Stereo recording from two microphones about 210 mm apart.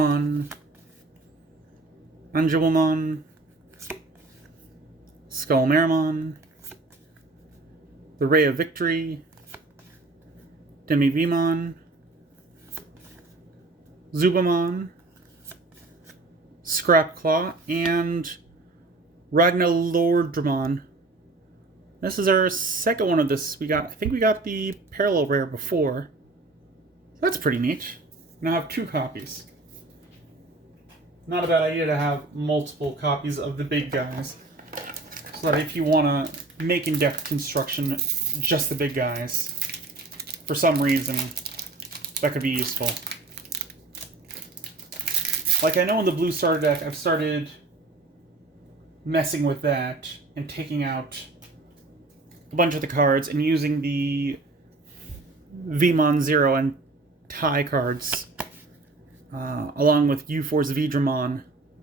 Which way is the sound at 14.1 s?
45° right (ahead or behind).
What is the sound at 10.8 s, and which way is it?
Speech, 45° right (ahead or behind).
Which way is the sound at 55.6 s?
40° right (ahead or behind).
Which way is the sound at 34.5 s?
40° right (ahead or behind).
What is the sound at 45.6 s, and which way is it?
Speech, 45° right (ahead or behind).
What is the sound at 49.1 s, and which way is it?
Speech, 45° right (ahead or behind).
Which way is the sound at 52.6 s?
40° right (ahead or behind).